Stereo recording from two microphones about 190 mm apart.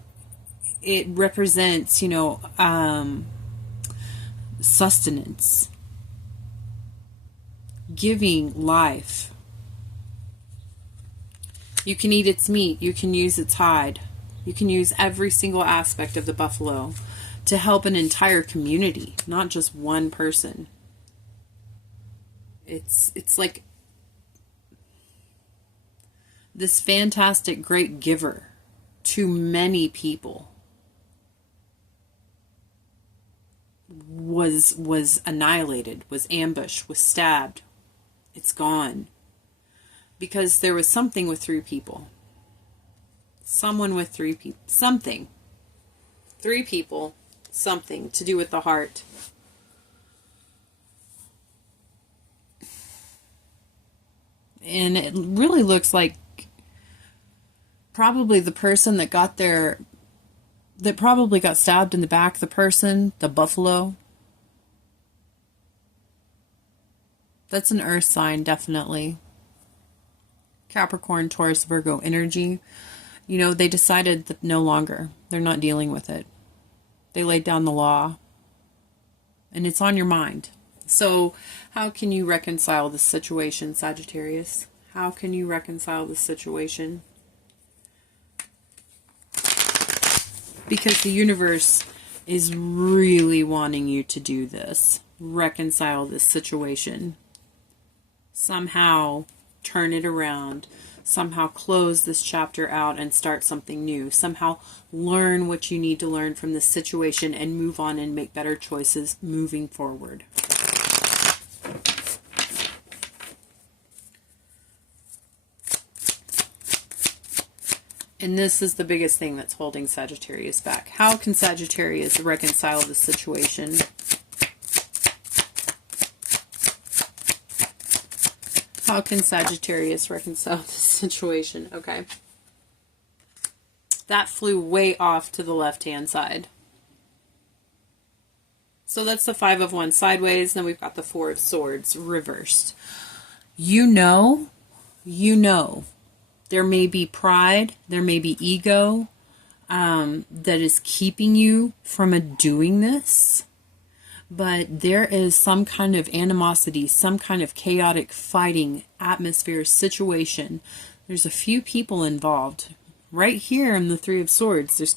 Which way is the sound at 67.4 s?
45° left (ahead or behind).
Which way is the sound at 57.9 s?
45° left (ahead or behind).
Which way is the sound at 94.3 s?
35° left (ahead or behind).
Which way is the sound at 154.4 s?
40° left (ahead or behind).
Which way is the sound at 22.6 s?
40° left (ahead or behind).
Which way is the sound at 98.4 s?
45° left (ahead or behind).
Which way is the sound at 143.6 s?
55° left (ahead or behind).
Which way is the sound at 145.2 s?
35° left (ahead or behind).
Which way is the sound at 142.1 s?
40° left (ahead or behind).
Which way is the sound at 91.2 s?
45° left (ahead or behind).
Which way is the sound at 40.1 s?
35° left (ahead or behind).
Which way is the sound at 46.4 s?
45° left (ahead or behind).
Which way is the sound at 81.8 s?
40° left (ahead or behind).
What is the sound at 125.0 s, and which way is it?
Shuffling cards, 55° left (ahead or behind).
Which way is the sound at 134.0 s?
30° left (ahead or behind).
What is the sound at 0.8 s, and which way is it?
Speech, 40° left (ahead or behind).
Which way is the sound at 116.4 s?
60° left (ahead or behind).